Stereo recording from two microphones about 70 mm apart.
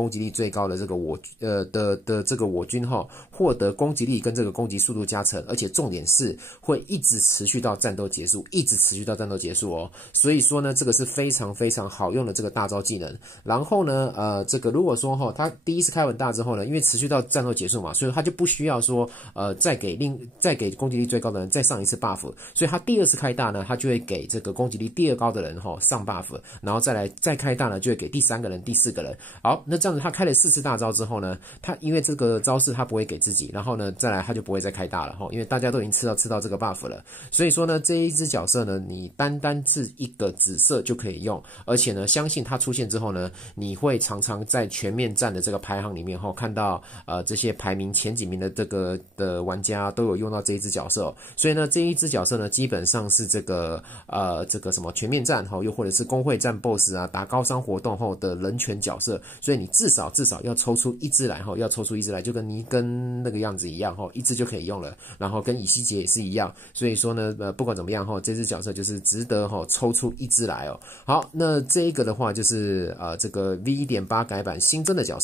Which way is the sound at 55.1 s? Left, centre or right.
Left.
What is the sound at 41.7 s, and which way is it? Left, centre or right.
Speech, centre.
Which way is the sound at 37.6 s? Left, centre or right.
Left.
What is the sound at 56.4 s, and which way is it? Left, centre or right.
Speech, left.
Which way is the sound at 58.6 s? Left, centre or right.
Left.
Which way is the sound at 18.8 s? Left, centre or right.
Centre.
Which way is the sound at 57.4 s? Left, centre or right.
Left.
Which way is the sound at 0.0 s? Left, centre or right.
Left.